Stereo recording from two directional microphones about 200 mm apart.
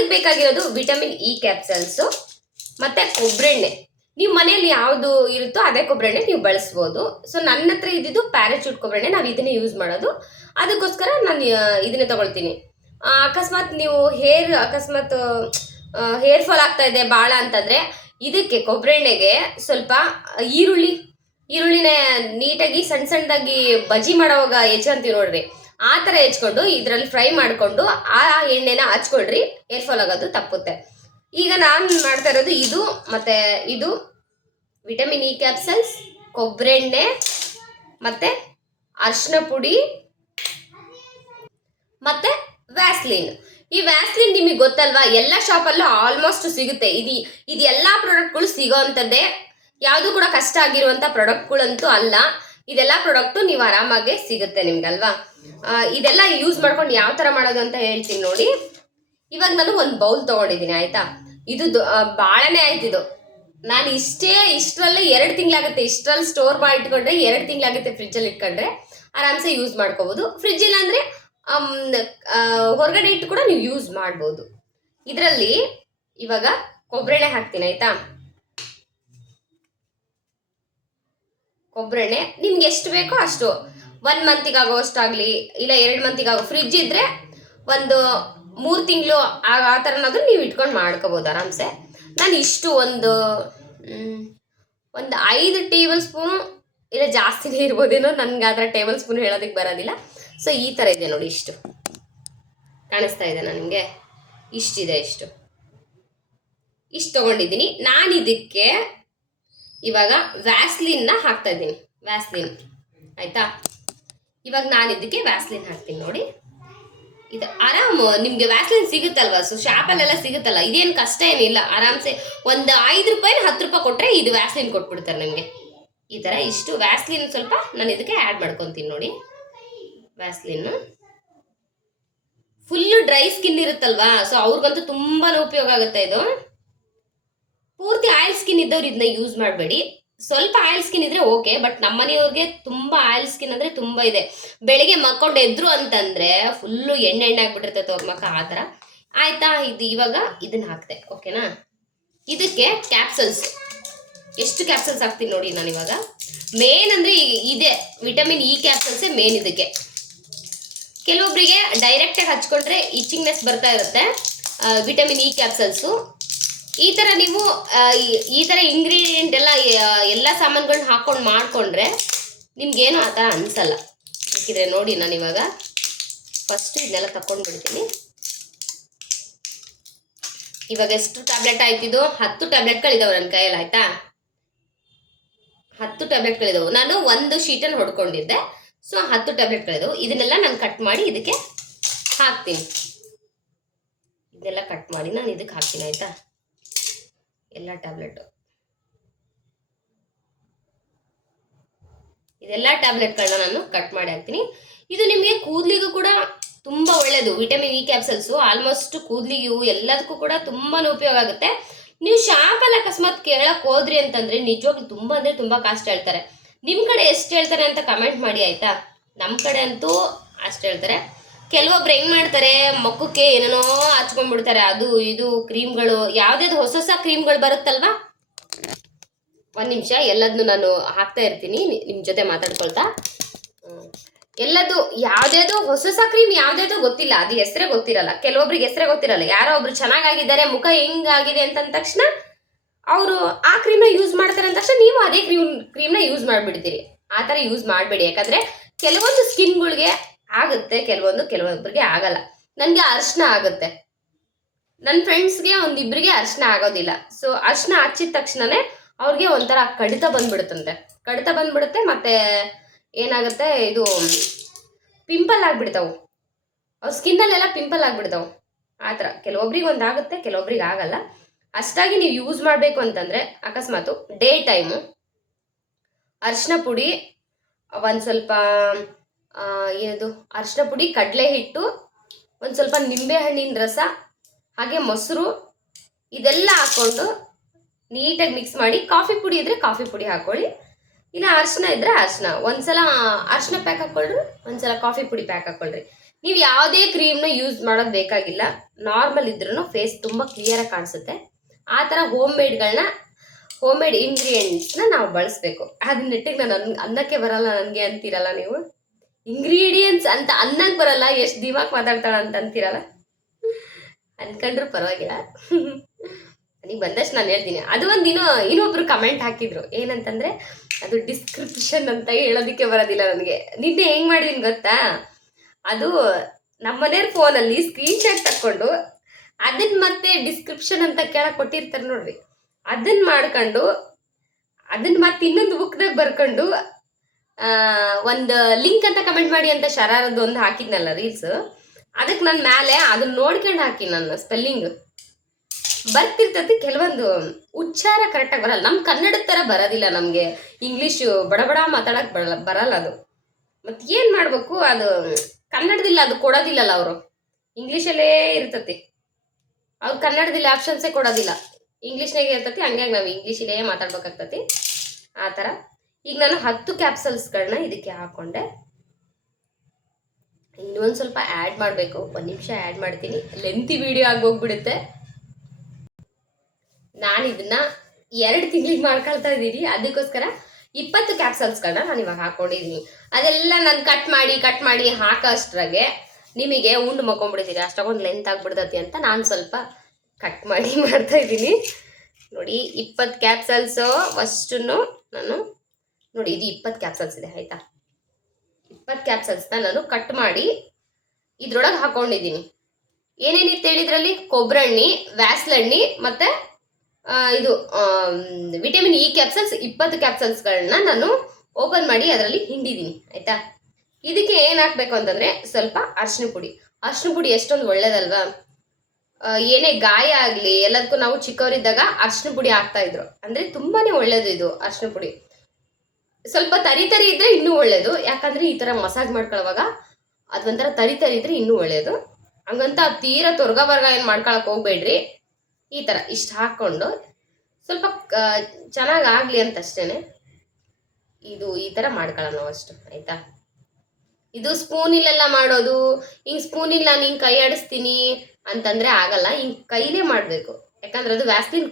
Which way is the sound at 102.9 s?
40° right (ahead or behind).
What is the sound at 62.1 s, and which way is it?
A woman's voice, 15° right (ahead or behind).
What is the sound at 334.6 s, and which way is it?
A woman's voice, 10° right (ahead or behind).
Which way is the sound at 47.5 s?
15° right (ahead or behind).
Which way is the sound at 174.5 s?
40° right (ahead or behind).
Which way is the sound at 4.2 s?
15° right (ahead or behind).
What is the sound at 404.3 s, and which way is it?
A woman's voice, 15° right (ahead or behind).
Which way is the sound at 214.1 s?
35° right (ahead or behind).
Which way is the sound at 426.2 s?
15° right (ahead or behind).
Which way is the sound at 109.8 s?
35° right (ahead or behind).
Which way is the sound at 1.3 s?
10° right (ahead or behind).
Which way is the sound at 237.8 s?
10° right (ahead or behind).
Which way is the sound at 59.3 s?
15° right (ahead or behind).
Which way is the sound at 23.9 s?
15° right (ahead or behind).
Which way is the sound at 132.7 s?
40° right (ahead or behind).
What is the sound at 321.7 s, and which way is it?
A woman's voice, 15° right (ahead or behind).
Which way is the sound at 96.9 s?
15° right (ahead or behind).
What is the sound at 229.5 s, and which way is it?
A woman's voice, 40° right (ahead or behind).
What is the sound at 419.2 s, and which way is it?
A woman's voice, 15° right (ahead or behind).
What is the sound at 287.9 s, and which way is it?
A woman's voice, 10° right (ahead or behind).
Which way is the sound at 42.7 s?
15° right (ahead or behind).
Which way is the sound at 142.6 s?
35° right (ahead or behind).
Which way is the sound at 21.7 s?
15° right (ahead or behind).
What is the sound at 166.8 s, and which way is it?
A child's voice, 40° right (ahead or behind).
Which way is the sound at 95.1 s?
15° right (ahead or behind).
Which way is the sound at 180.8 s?
40° right (ahead or behind).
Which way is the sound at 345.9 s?
15° right (ahead or behind).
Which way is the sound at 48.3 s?
15° right (ahead or behind).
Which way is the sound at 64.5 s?
15° right (ahead or behind).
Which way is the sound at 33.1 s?
15° right (ahead or behind).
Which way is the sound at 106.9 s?
40° right (ahead or behind).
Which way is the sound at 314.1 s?
10° right (ahead or behind).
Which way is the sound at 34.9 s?
15° right (ahead or behind).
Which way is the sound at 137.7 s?
35° right (ahead or behind).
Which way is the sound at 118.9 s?
40° right (ahead or behind).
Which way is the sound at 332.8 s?
10° right (ahead or behind).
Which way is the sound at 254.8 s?
10° right (ahead or behind).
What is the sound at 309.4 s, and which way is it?
A woman's voice, 15° right (ahead or behind).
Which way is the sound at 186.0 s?
40° right (ahead or behind).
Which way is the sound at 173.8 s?
Centre (ahead or behind).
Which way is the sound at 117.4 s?
40° right (ahead or behind).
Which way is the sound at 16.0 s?
15° right (ahead or behind).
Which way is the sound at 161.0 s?
40° right (ahead or behind).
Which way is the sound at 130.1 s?
40° right (ahead or behind).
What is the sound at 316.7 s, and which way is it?
A woman's voice, 10° right (ahead or behind).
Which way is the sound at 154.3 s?
40° right (ahead or behind).